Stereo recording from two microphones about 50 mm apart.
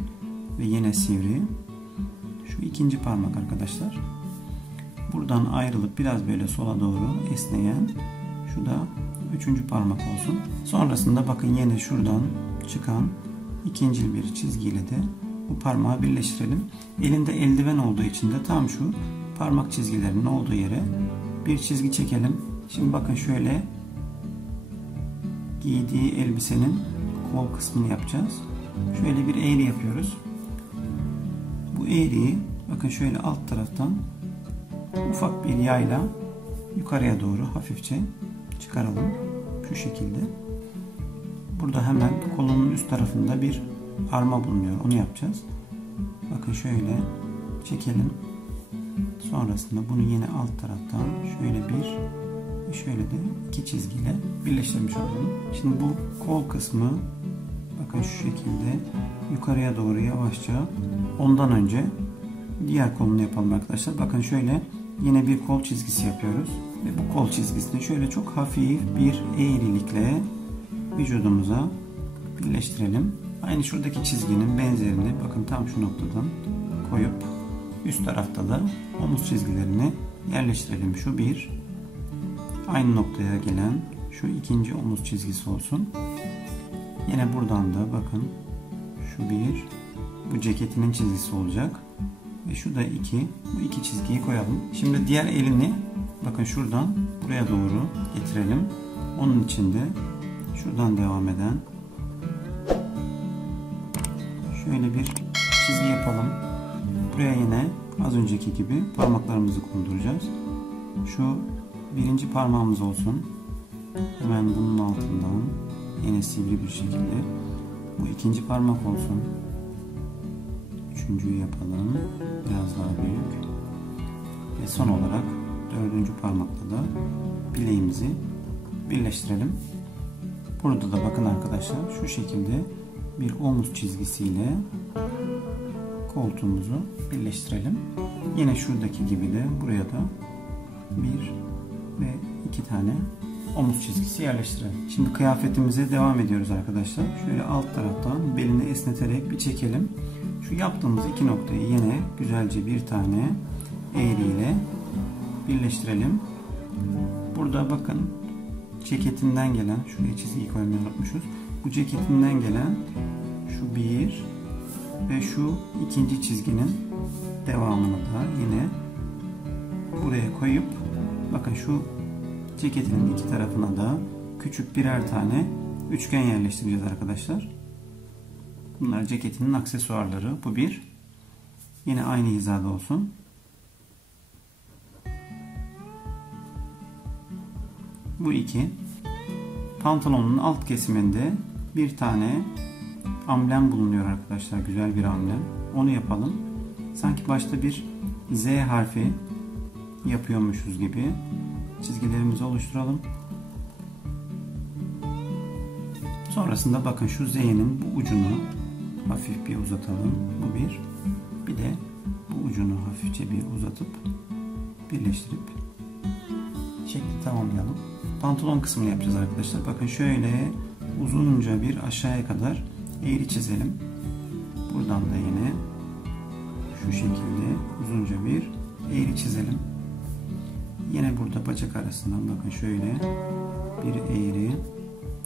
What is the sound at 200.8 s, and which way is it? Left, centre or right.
Speech, centre.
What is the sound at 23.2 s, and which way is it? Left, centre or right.
A man's voice, left.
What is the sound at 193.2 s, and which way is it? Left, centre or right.
Speech, left.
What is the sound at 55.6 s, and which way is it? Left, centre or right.
Speech, centre.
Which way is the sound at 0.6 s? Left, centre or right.
Centre.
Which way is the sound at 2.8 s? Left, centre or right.
Centre.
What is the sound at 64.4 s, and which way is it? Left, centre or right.
Speech, left.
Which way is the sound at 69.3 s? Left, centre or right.
Left.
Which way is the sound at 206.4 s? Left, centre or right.
Centre.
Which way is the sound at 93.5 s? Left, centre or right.
Centre.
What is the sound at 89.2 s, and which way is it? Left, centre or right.
Speech, centre.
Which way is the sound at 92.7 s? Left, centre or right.
Left.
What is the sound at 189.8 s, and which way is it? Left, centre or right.
Speech, left.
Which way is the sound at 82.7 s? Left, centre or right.
Centre.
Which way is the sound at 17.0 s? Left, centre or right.
Centre.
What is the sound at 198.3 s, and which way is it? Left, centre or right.
Speech, left.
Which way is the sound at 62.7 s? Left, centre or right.
Left.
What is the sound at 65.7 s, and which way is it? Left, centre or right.
Speech, centre.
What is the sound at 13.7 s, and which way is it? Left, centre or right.
Speech, centre.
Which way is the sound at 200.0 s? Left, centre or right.
Left.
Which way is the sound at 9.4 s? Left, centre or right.
Centre.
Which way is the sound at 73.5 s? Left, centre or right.
Centre.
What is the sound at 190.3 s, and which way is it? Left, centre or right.
Speech, left.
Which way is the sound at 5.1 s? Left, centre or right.
Centre.